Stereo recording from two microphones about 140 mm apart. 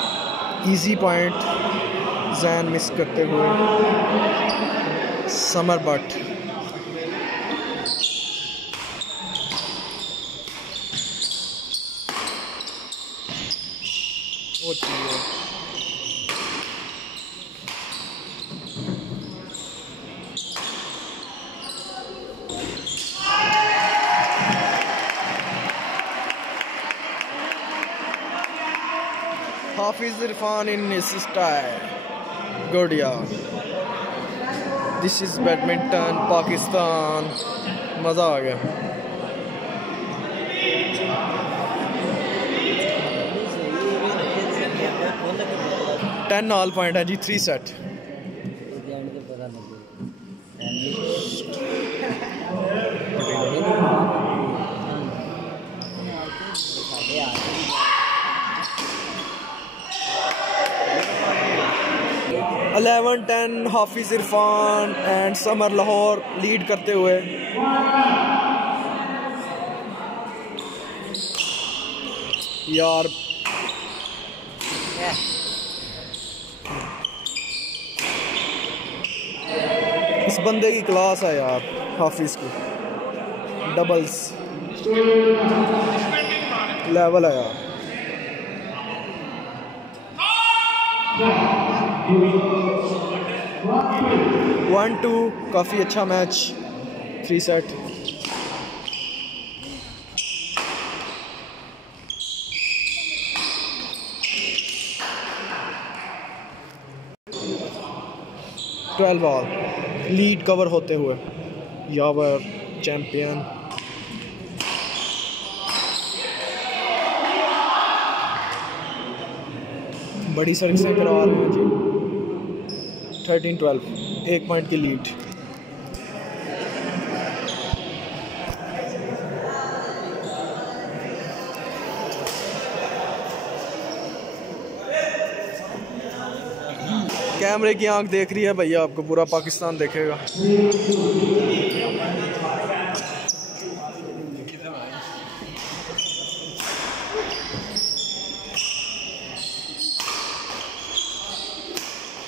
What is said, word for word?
Easy point Jain miss करते हुए summer but. Hafiz Irfan in his style. Good, yeah. This is badminton, Pakistan. मज़ा आ गया। Ten all point है जी, three set. Eleven ten Hafiz Irfan and summer Lahore lead करते हुए। यार इस बंदे की क्लास है यार, हाफिज की डबल्स लेवल है यार। वन टू काफ़ी अच्छा match, three set. Twelve all lead cover होते हुए यावर चैंपियन। बड़ी सड़क से करवा रहे हैं जी। थर्टीन ट्वेल्व, एक पॉइंट की लीड। कैमरे की आंख देख रही है भैया, आपको पूरा पाकिस्तान देखेगा।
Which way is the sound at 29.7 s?
15° left (ahead or behind).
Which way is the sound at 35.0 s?
15° left (ahead or behind).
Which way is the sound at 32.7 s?
15° left (ahead or behind).